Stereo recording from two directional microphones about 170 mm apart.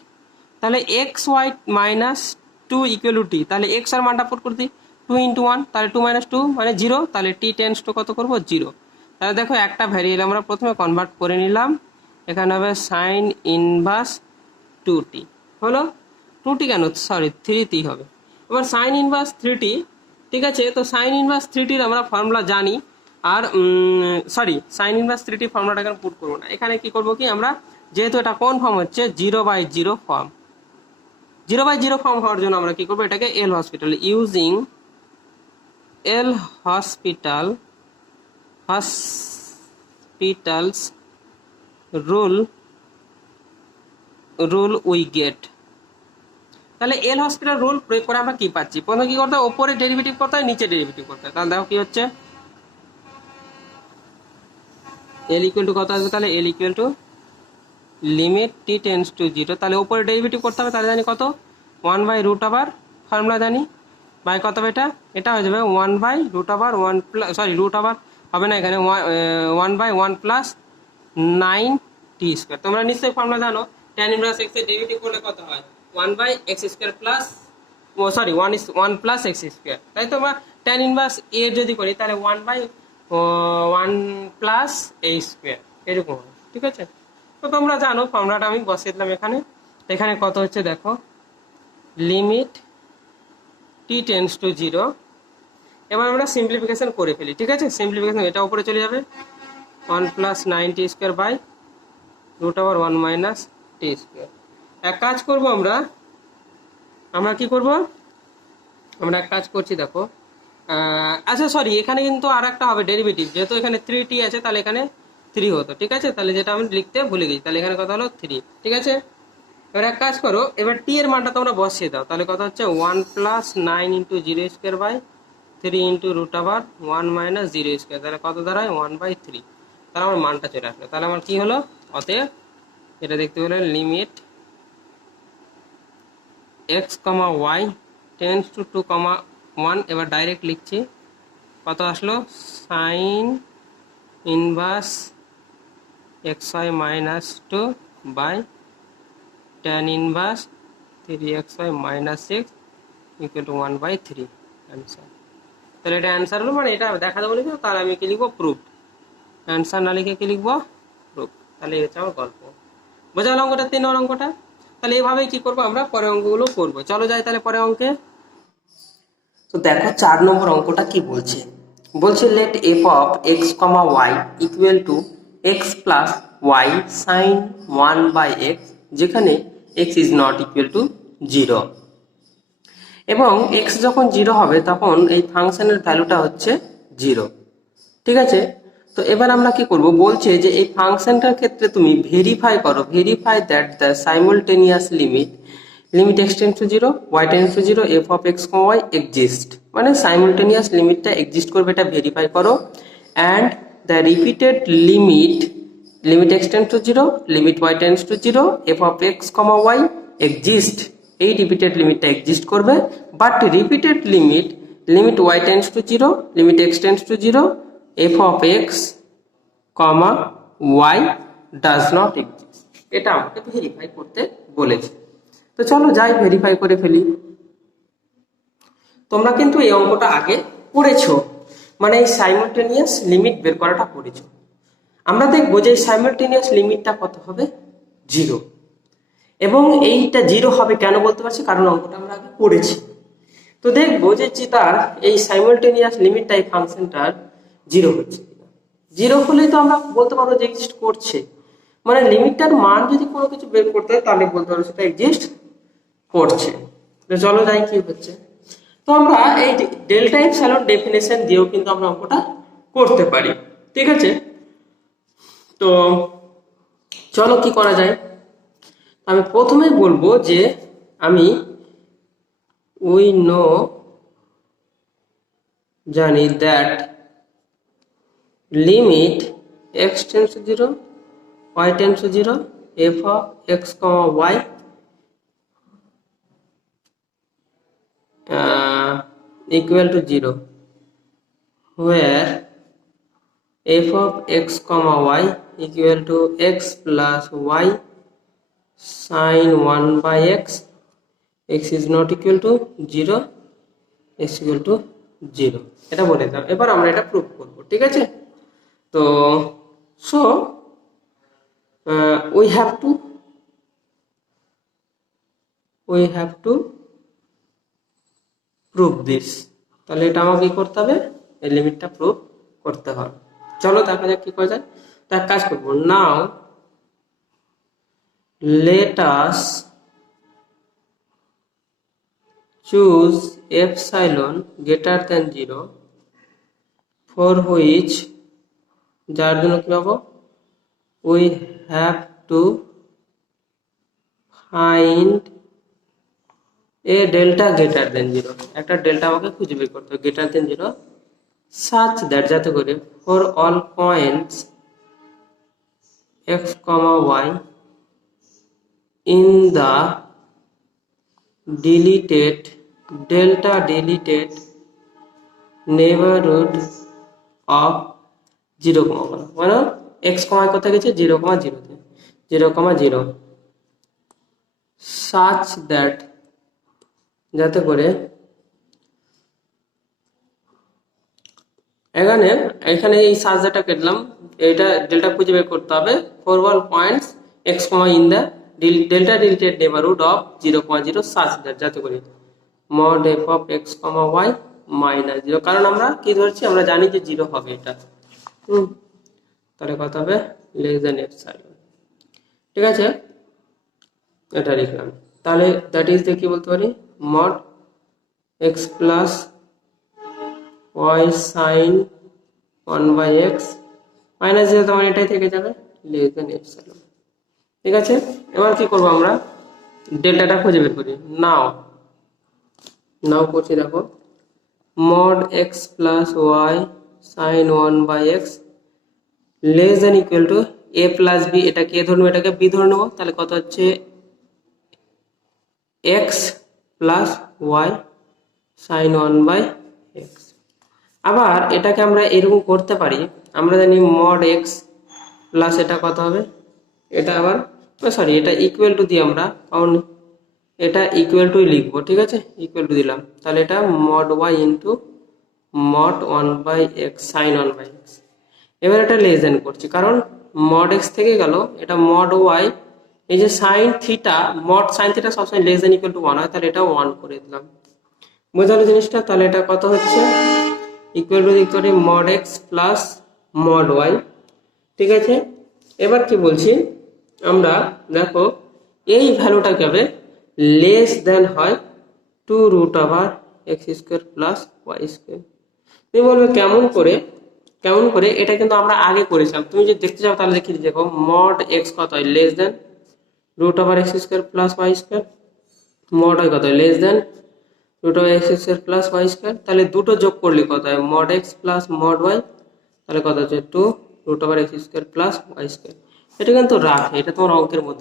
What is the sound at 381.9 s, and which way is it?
A woman's voice, 25° left (ahead or behind).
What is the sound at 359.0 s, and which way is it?
Speech, 30° left (ahead or behind).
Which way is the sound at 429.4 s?
30° left (ahead or behind).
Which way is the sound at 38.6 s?
25° left (ahead or behind).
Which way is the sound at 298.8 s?
30° left (ahead or behind).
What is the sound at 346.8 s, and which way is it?
Speech, 30° left (ahead or behind).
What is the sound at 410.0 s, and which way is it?
Music, 25° left (ahead or behind).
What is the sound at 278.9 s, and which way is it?
Speech, 10° left (ahead or behind).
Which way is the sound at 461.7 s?
30° left (ahead or behind).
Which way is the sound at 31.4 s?
25° left (ahead or behind).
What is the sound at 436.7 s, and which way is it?
Speech, 30° left (ahead or behind).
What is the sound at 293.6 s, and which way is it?
A man's voice, 30° left (ahead or behind).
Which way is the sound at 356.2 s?
30° left (ahead or behind).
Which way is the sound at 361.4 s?
30° left (ahead or behind).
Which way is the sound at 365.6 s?
30° left (ahead or behind).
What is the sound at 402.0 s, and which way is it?
Clicking, 30° left (ahead or behind).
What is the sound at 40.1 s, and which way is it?
Speech, 25° left (ahead or behind).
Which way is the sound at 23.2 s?
25° left (ahead or behind).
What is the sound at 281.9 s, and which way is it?
Speech, 25° left (ahead or behind).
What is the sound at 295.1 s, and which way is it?
Speech, 30° left (ahead or behind).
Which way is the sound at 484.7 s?
35° left (ahead or behind).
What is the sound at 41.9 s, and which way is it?
Speech, 25° left (ahead or behind).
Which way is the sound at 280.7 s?
15° left (ahead or behind).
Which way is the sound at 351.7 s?
30° left (ahead or behind).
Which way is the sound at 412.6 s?
25° left (ahead or behind).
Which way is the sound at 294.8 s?
10° left (ahead or behind).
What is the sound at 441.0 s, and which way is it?
Speech, 30° left (ahead or behind).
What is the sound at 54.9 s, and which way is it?
A man's voice, 25° left (ahead or behind).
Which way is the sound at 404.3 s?
25° left (ahead or behind).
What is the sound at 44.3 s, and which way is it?
Speech, 25° left (ahead or behind).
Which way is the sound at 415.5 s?
25° left (ahead or behind).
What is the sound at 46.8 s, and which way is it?
Speech, 20° left (ahead or behind).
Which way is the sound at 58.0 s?
25° left (ahead or behind).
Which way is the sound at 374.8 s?
30° left (ahead or behind).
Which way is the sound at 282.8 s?
10° left (ahead or behind).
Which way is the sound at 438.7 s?
30° left (ahead or behind).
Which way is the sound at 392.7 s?
25° left (ahead or behind).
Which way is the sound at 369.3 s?
25° left (ahead or behind).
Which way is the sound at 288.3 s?
25° left (ahead or behind).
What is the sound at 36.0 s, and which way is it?
Speech, 25° left (ahead or behind).